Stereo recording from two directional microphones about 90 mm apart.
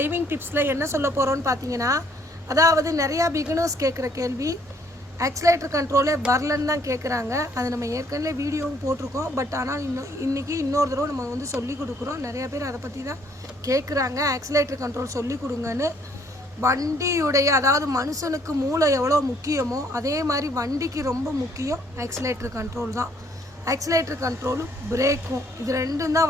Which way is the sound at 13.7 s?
40° right (ahead or behind).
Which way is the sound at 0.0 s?
25° right (ahead or behind).